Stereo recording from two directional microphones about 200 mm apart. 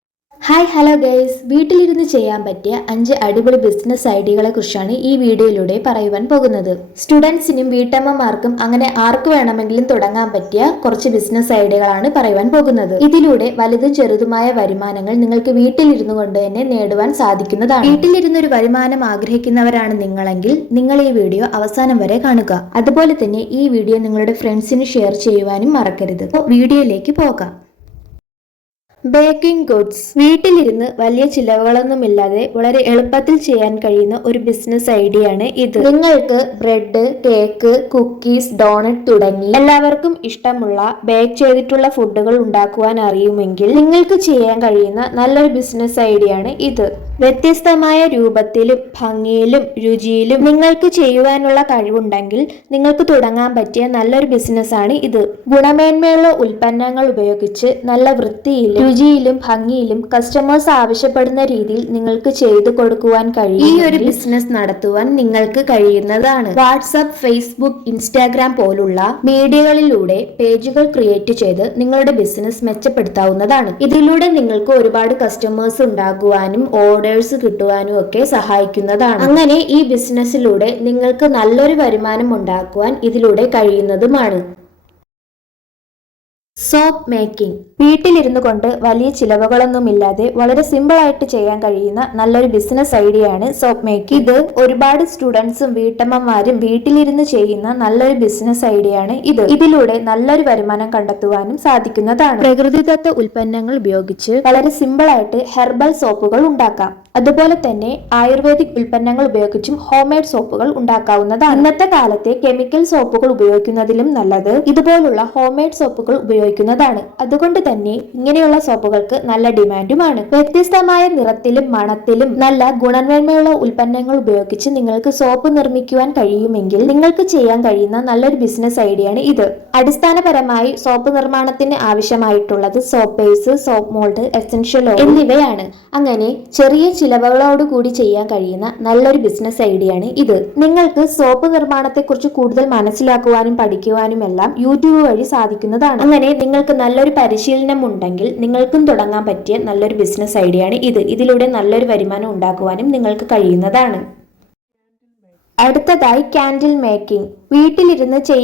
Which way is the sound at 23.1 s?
25° left (ahead or behind).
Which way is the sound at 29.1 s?
45° left (ahead or behind).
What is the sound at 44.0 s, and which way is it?
A woman's voice, 25° left (ahead or behind).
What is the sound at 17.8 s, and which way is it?
A woman's voice, 40° left (ahead or behind).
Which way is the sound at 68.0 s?
30° left (ahead or behind).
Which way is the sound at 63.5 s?
40° left (ahead or behind).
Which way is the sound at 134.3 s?
35° left (ahead or behind).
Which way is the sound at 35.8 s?
20° left (ahead or behind).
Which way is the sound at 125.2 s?
30° left (ahead or behind).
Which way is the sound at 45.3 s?
25° left (ahead or behind).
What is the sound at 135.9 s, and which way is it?
A woman's voice, 25° left (ahead or behind).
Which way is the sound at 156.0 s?
35° left (ahead or behind).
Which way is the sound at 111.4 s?
15° left (ahead or behind).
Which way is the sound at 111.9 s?
30° left (ahead or behind).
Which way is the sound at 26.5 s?
40° left (ahead or behind).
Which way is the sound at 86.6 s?
40° left (ahead or behind).